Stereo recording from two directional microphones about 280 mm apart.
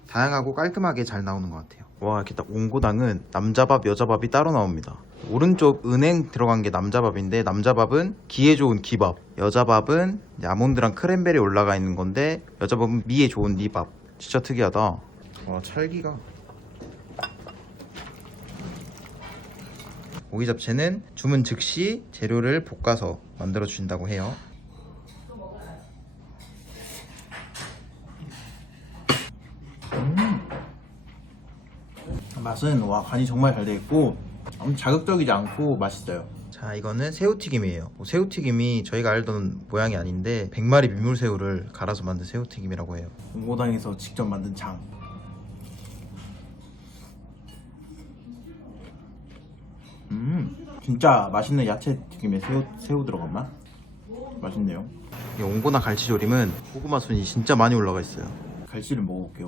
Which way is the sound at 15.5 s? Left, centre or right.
Right.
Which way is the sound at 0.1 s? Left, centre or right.
Centre.